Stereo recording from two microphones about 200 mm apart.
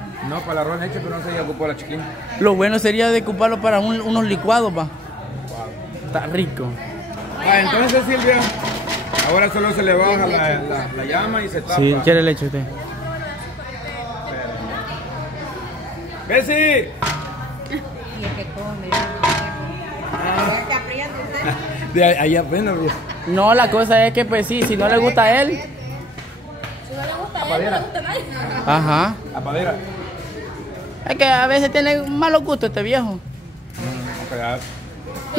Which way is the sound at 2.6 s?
5° left (ahead or behind).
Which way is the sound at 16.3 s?
45° left (ahead or behind).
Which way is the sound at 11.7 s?
20° right (ahead or behind).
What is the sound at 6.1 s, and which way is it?
Speech, 10° right (ahead or behind).